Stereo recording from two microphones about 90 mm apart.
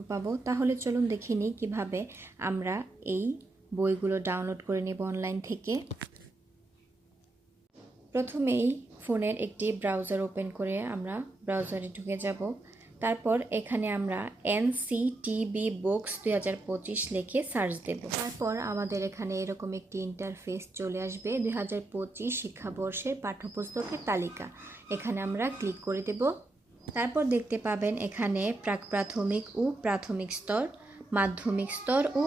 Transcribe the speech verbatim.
পাবো। তাহলে চলুন দেখে নিই কীভাবে আমরা এই বইগুলো ডাউনলোড করে নেব অনলাইন থেকে। প্রথমেই ফোনের একটি ব্রাউজার ওপেন করে আমরা ব্রাউজারে ঢুকে যাব। তারপর এখানে আমরা N C T B books দুই হাজার পঁচিশ লিখে সার্চ দেব। তারপর আমাদের এখানে এরকম একটি ইন্টারফেস চলে আসবে, দুই হাজার পঁচিশ শিক্ষাবর্ষের পাঠ্যপুস্তকের তালিকা। এখানে আমরা ক্লিক করে দেব। তারপর দেখতে পাবেন এখানে প্রাক প্রাথমিক ও প্রাথমিক স্তর, মাধ্যমিক স্তর ও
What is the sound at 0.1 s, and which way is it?
A woman's voice, 35° right (ahead or behind).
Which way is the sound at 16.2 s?
20° right (ahead or behind).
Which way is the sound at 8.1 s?
25° right (ahead or behind).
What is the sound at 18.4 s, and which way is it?
A woman's voice, 35° right (ahead or behind).